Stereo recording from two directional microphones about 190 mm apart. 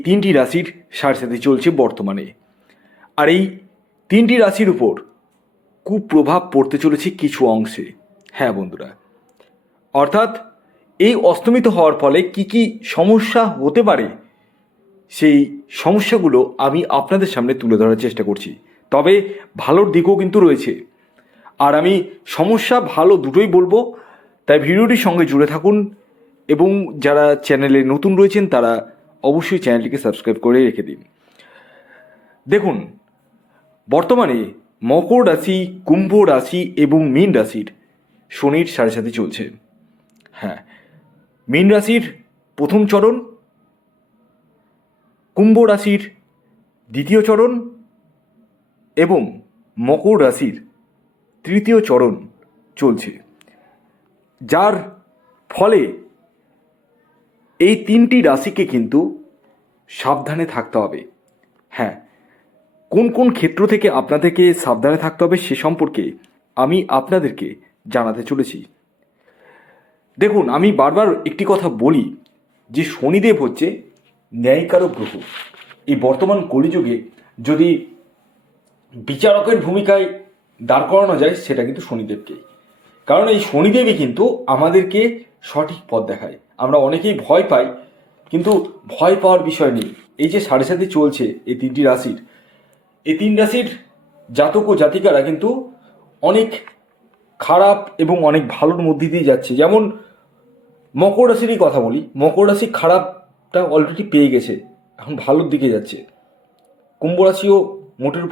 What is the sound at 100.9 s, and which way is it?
Speech, 20° left (ahead or behind).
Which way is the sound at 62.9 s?
Centre (ahead or behind).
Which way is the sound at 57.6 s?
10° left (ahead or behind).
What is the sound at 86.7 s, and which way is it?
Speech, 20° left (ahead or behind).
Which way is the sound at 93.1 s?
40° left (ahead or behind).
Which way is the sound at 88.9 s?
25° left (ahead or behind).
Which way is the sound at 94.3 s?
25° left (ahead or behind).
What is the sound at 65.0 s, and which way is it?
A man's voice, 10° left (ahead or behind).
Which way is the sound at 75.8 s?
20° left (ahead or behind).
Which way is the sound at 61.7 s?
5° left (ahead or behind).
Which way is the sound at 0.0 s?
Centre (ahead or behind).